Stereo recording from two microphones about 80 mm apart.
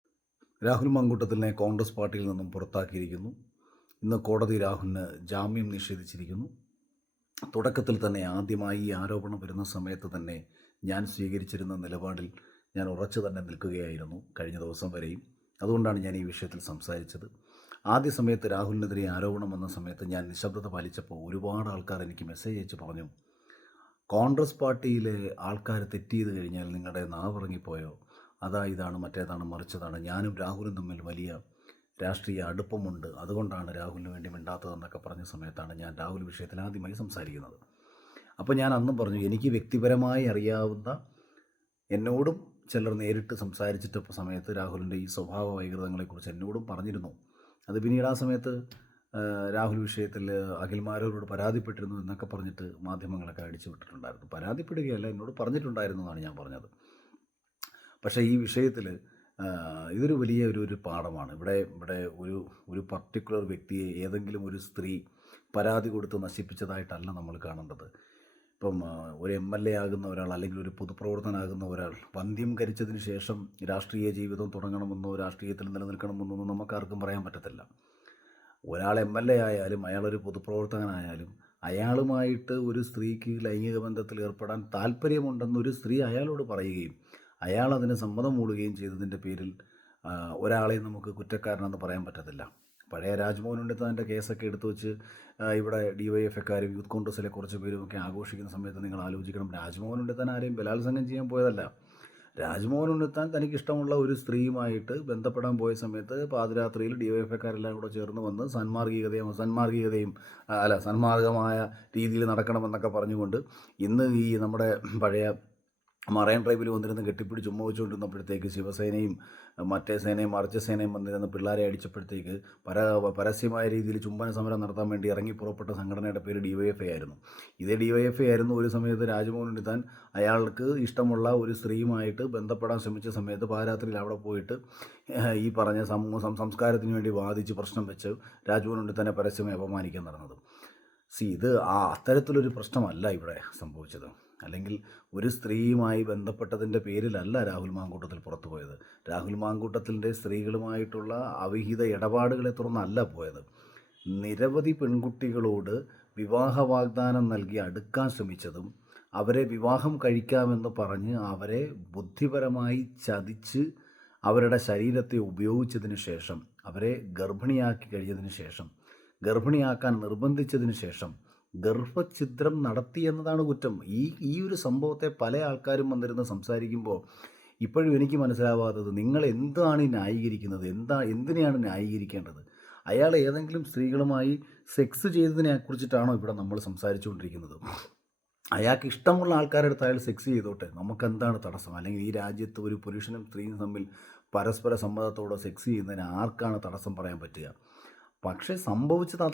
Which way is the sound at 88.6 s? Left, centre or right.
Left.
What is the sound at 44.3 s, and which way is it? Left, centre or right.
Speech, left.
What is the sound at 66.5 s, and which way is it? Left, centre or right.
A man's voice, left.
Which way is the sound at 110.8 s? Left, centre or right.
Left.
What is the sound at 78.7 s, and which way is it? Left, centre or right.
A man's voice, left.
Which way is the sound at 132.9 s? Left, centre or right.
Left.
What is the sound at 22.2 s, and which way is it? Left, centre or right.
Speech, left.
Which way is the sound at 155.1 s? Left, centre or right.
Left.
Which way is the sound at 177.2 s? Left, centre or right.
Left.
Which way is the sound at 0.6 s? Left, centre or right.
Left.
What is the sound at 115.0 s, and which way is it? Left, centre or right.
Speech, left.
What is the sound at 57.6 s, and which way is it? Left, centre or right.
Speech, left.